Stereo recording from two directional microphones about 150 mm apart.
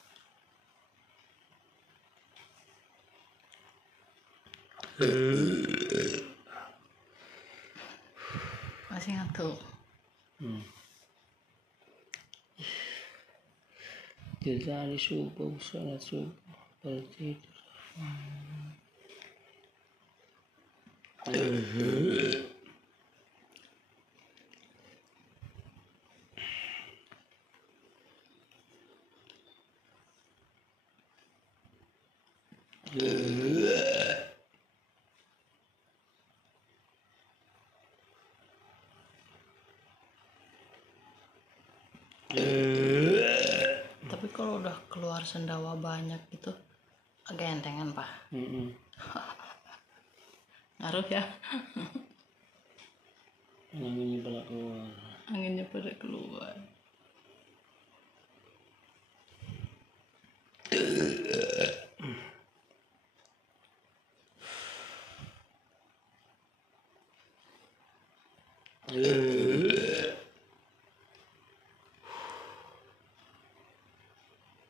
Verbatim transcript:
Masih ngantuk. Hmm. Dari subuh, salat subuh, bertidur. Hmm. Tapi kalau udah keluar sendawa banyak gitu agak entengan pak. Mm-mm. Ngaruh ya. Anginnya pada keluar. Anginnya pada keluar.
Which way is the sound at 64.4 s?
30° right (ahead or behind).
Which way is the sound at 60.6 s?
25° right (ahead or behind).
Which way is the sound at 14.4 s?
35° right (ahead or behind).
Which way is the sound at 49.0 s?
10° left (ahead or behind).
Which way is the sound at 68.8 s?
35° right (ahead or behind).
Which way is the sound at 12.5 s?
30° right (ahead or behind).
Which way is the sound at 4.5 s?
35° right (ahead or behind).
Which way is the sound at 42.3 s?
35° right (ahead or behind).